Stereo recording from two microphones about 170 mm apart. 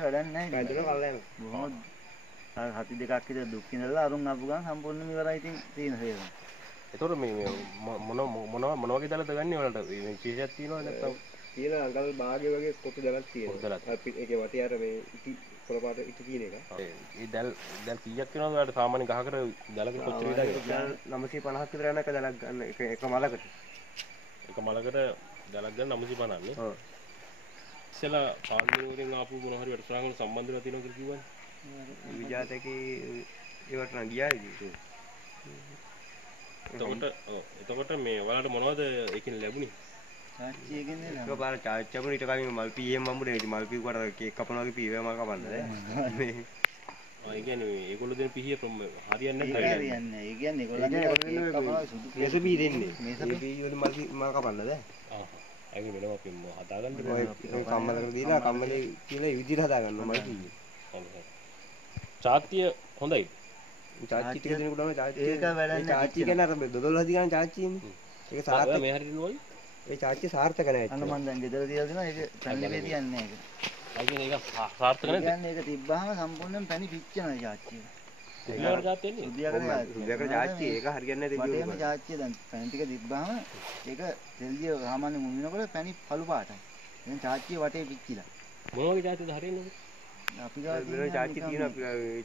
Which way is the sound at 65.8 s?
35° left (ahead or behind).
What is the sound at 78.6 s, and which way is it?
Cricket, 30° right (ahead or behind).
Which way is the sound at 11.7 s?
45° left (ahead or behind).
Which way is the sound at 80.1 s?
10° left (ahead or behind).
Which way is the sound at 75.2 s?
30° left (ahead or behind).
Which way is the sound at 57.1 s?
35° left (ahead or behind).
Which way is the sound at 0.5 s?
45° left (ahead or behind).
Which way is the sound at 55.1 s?
55° right (ahead or behind).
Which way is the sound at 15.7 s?
45° left (ahead or behind).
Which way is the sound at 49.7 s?
50° right (ahead or behind).